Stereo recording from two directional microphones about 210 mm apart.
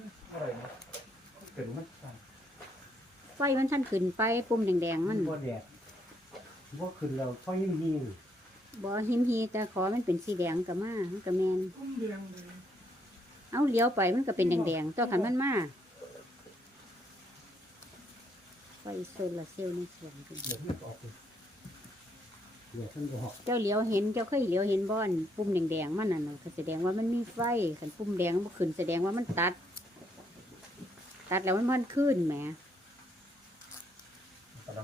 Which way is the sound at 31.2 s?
10° right (ahead or behind).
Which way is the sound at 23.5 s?
15° right (ahead or behind).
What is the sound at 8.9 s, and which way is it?
Speech, 10° right (ahead or behind).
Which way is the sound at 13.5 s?
15° right (ahead or behind).